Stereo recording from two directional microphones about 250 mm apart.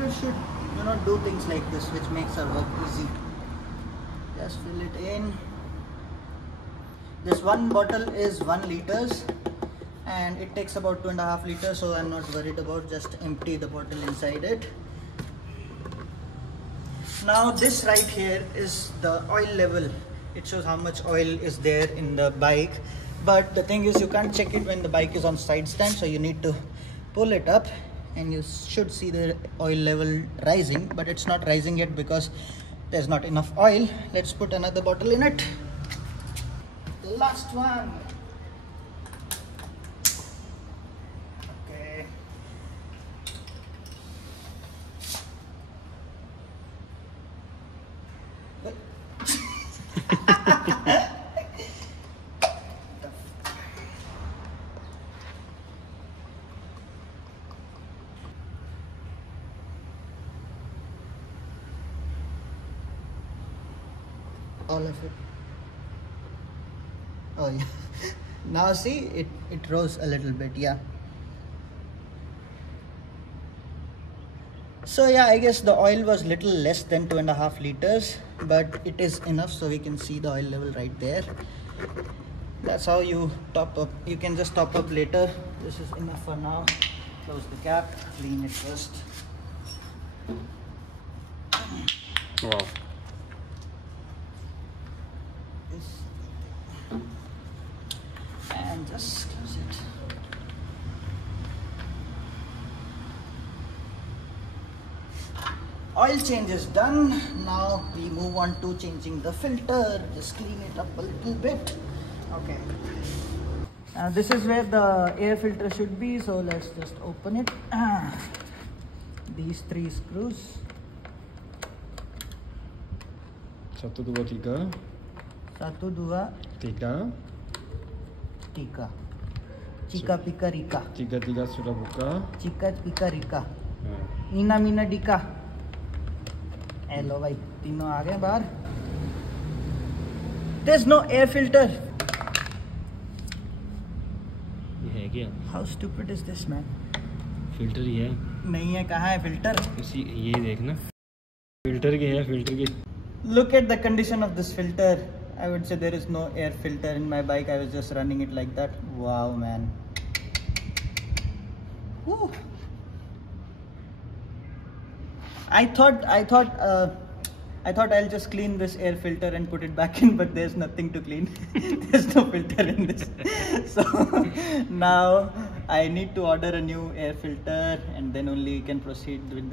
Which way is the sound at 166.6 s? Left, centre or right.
Centre.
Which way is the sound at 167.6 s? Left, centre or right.
Centre.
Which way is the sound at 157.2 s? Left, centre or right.
Centre.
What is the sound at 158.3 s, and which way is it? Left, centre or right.
Speech, centre.